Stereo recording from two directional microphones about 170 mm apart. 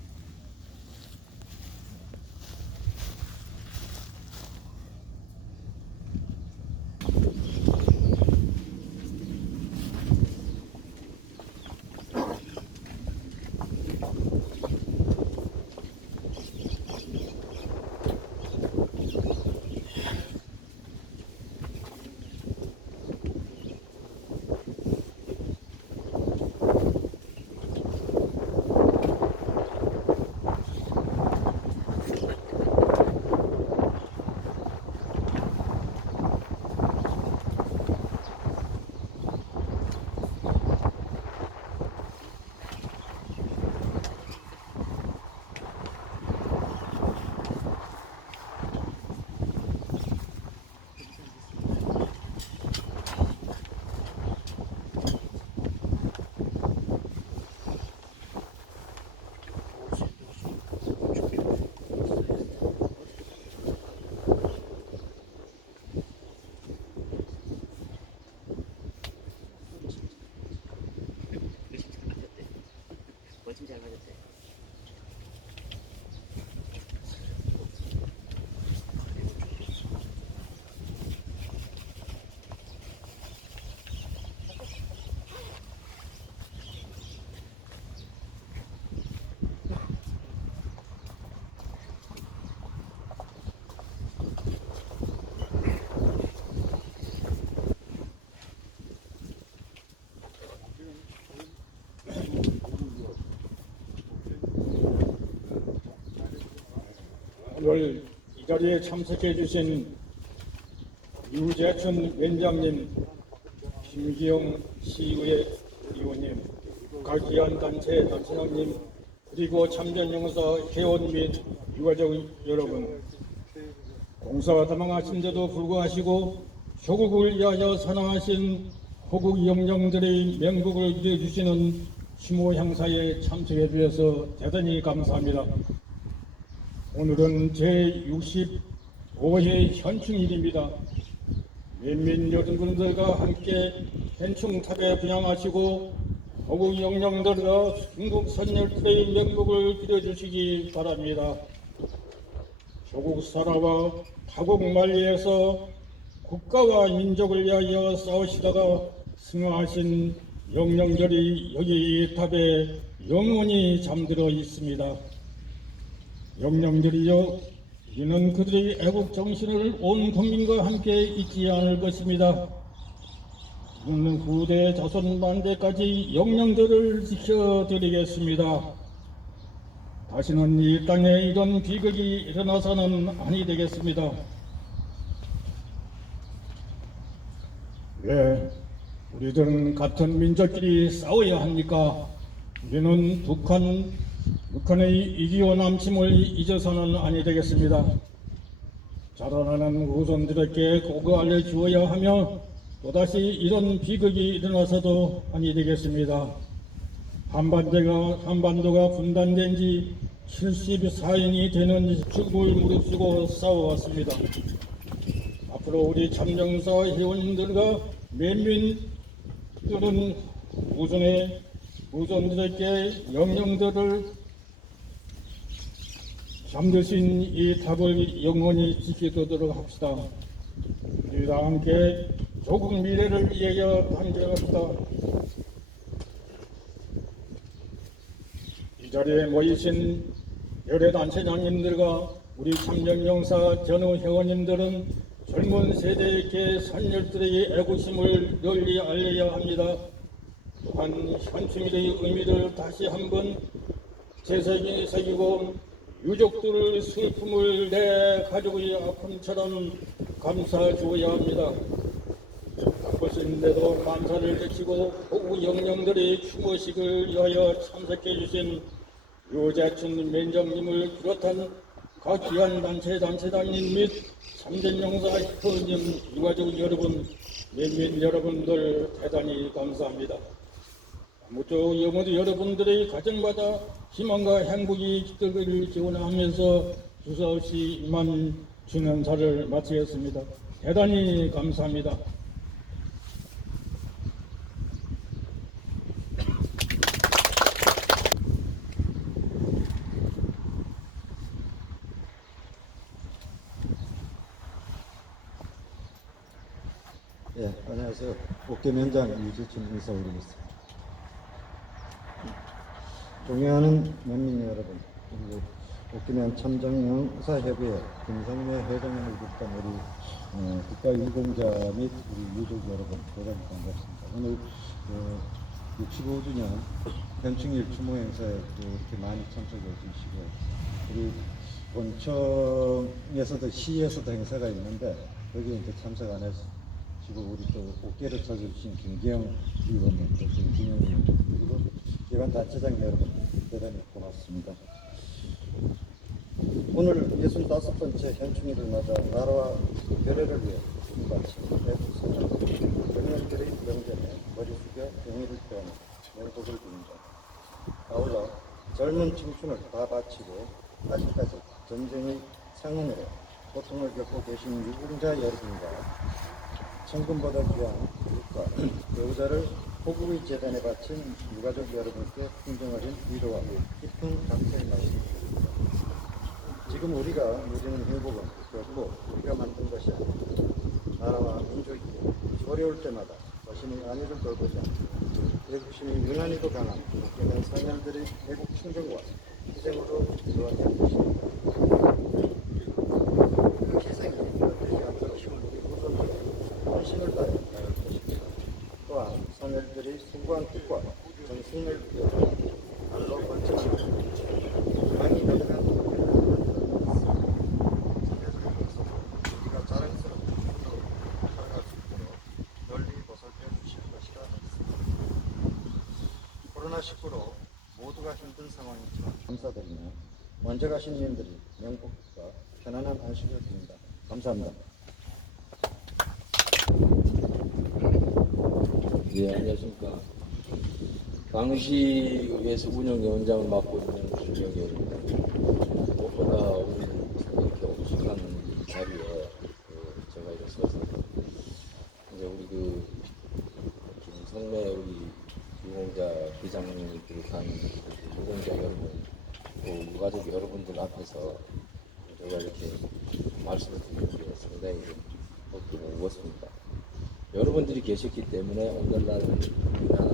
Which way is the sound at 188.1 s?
35° right (ahead or behind).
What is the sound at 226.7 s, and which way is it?
A man's voice, 25° right (ahead or behind).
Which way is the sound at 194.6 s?
30° right (ahead or behind).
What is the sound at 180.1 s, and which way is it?
A man's voice, 35° right (ahead or behind).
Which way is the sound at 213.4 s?
45° right (ahead or behind).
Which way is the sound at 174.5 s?
35° right (ahead or behind).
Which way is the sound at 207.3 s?
30° right (ahead or behind).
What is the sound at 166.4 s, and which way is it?
A man's voice, 30° right (ahead or behind).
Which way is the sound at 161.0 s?
40° right (ahead or behind).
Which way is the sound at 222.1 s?
35° right (ahead or behind).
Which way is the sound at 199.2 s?
25° right (ahead or behind).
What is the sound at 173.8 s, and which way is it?
A man's voice, 25° right (ahead or behind).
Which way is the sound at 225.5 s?
60° right (ahead or behind).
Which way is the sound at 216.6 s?
25° right (ahead or behind).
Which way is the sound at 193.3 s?
30° right (ahead or behind).